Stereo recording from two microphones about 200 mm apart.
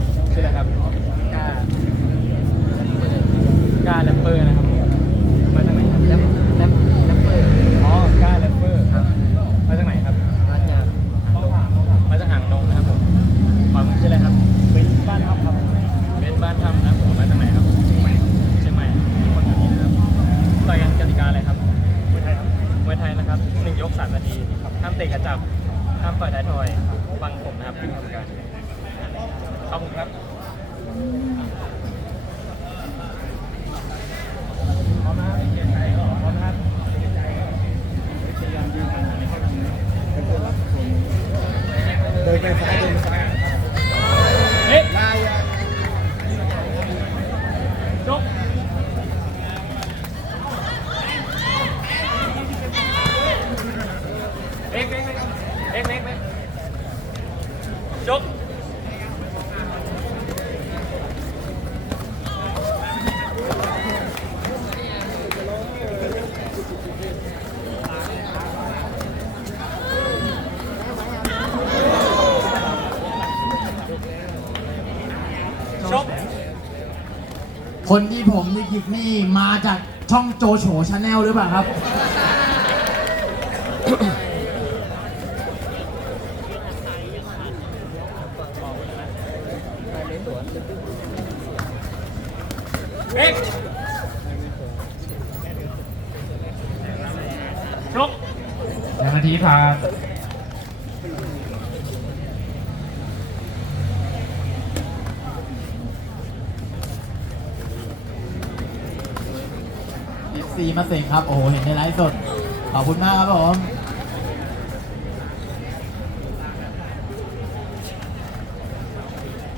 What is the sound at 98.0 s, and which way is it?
Speech, 5° left (ahead or behind).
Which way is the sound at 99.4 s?
30° left (ahead or behind).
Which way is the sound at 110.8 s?
25° left (ahead or behind).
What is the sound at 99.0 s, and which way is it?
Bird, 45° left (ahead or behind).